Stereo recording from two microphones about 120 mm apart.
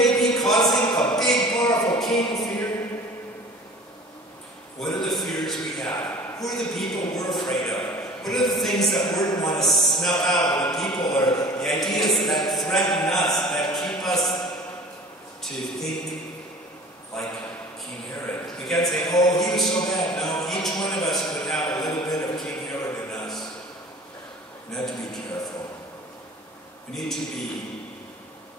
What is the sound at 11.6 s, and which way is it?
Speech, 5° left (ahead or behind).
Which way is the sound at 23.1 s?
5° left (ahead or behind).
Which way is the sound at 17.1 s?
5° left (ahead or behind).